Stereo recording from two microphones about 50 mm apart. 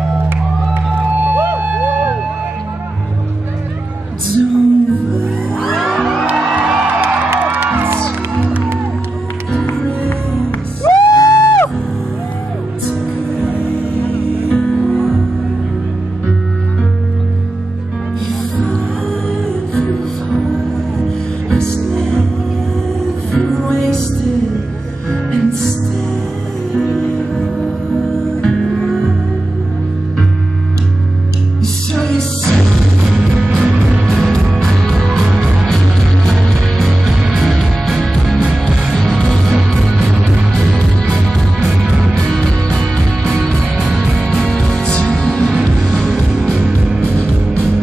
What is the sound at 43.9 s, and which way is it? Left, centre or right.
Music, centre.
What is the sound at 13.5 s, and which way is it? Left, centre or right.
Music, right.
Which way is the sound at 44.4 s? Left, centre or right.
Centre.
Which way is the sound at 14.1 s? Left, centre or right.
Centre.